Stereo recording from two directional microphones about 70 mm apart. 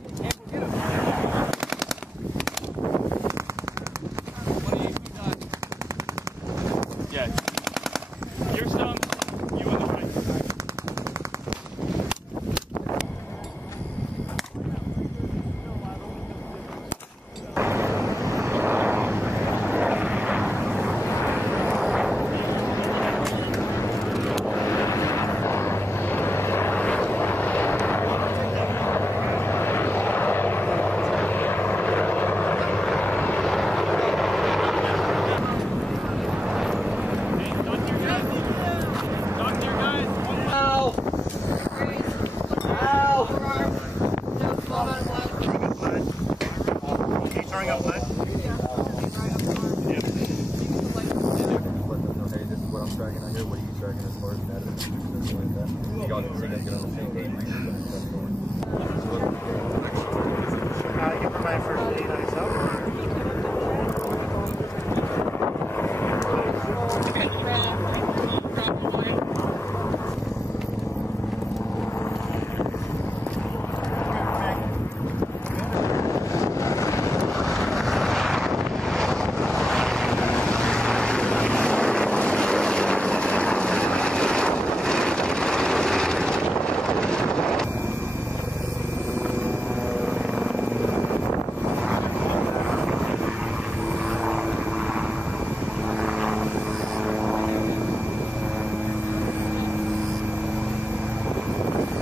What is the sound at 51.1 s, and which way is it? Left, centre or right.
Vehicle, right.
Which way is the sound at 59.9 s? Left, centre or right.
Left.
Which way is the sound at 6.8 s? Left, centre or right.
Right.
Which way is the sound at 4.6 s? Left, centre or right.
Right.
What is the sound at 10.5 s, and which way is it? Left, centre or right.
Machine gun, right.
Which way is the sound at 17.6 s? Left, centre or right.
Right.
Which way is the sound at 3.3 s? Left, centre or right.
Right.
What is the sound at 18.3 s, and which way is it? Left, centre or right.
Vehicle, right.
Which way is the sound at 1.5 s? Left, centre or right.
Centre.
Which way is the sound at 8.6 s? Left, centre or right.
Right.